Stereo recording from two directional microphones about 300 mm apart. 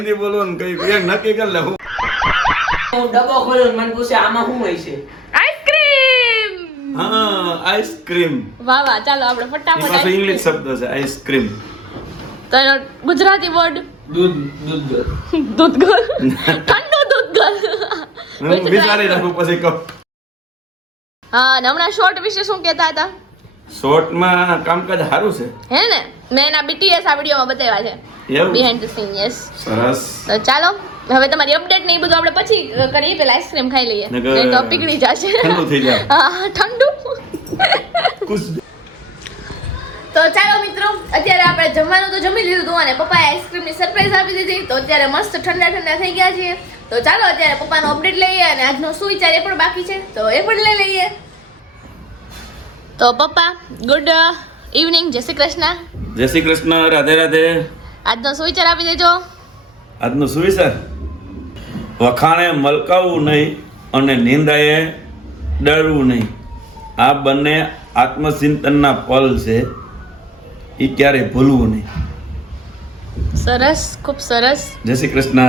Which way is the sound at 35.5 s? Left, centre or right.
Centre.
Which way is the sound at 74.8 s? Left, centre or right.
Centre.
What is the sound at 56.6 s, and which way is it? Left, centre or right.
Mantra, right.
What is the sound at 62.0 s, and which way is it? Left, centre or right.
A man's voice, centre.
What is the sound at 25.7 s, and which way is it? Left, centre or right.
A woman's voice, centre.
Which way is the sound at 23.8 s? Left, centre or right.
Centre.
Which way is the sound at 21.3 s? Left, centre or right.
Centre.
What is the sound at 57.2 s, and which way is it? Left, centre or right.
A man's voice, centre.